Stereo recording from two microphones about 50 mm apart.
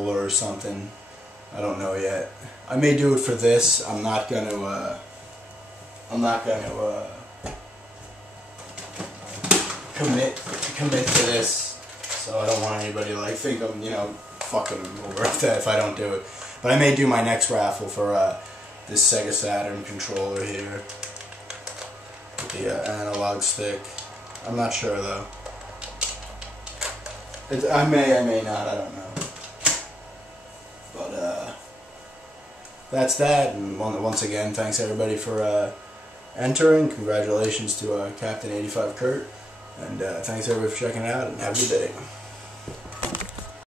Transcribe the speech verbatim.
or something. I don't know yet. I may do it for this. I'm not gonna. Uh, I'm not gonna uh, commit commit to this. So I don't want anybody to like think I'm you know fucking over that if I don't do it. But I may do my next raffle for uh, this Sega Saturn controller here with the uh, analog stick. I'm not sure though. It, I may, I may not. I don't know. But uh, that's that. And once again, thanks everybody for uh, entering. Congratulations to uh, Captain eighty-five Kurt. And uh, thanks everybody for checking it out. And have a good day.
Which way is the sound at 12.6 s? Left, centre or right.
Centre.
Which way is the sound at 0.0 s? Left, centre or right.
Centre.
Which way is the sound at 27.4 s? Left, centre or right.
Centre.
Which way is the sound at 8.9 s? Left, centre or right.
Right.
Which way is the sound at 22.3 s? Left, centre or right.
Centre.